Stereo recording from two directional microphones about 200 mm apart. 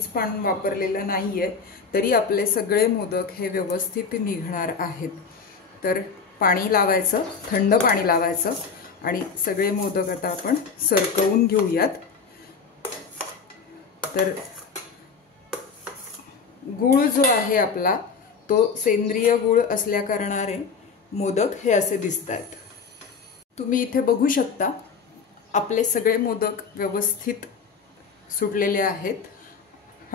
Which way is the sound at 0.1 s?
45° left (ahead or behind).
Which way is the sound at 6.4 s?
45° left (ahead or behind).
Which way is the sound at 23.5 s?
45° left (ahead or behind).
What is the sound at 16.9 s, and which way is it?
A woman's voice, 45° left (ahead or behind).